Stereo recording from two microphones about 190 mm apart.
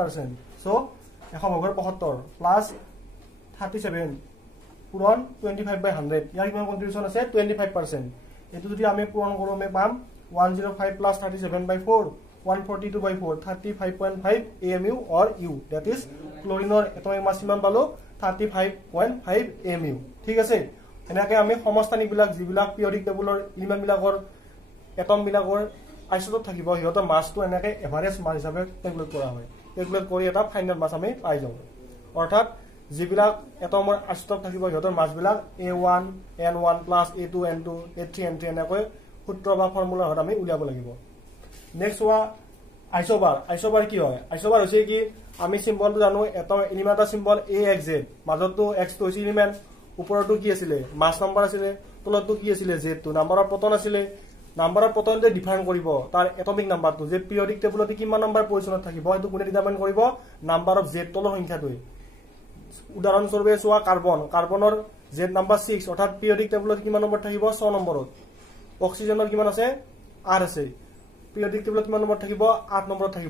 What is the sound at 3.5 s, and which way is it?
A man's voice, 15° left (ahead or behind).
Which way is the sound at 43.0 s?
25° left (ahead or behind).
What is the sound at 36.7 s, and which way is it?
A man's voice, 20° left (ahead or behind).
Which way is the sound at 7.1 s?
25° left (ahead or behind).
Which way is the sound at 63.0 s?
20° left (ahead or behind).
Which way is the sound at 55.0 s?
20° left (ahead or behind).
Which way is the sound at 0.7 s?
20° left (ahead or behind).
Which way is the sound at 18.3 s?
20° left (ahead or behind).